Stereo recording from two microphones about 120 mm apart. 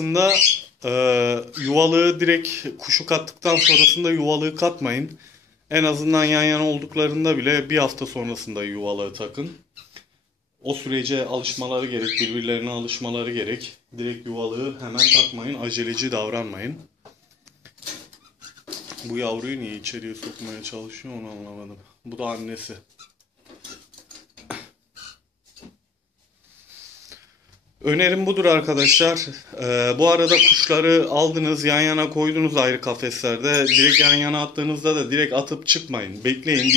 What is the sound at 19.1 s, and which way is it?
Speech, 15° right (ahead or behind).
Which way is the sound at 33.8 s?
15° right (ahead or behind).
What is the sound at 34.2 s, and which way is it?
A man's voice, 40° right (ahead or behind).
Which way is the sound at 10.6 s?
50° right (ahead or behind).